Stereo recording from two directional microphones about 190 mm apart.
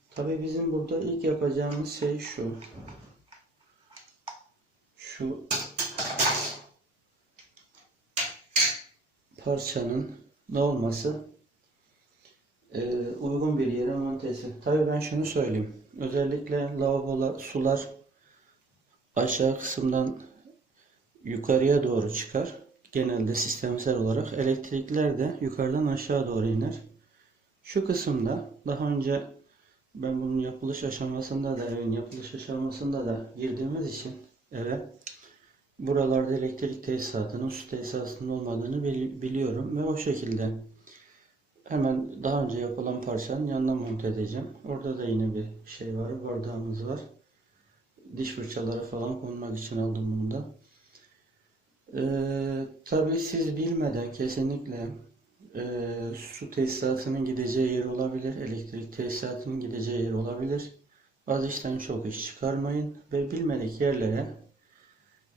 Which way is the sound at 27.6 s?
55° right (ahead or behind).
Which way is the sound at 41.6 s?
45° right (ahead or behind).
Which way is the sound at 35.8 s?
45° right (ahead or behind).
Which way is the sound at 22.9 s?
50° right (ahead or behind).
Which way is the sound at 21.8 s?
45° right (ahead or behind).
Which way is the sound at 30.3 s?
45° right (ahead or behind).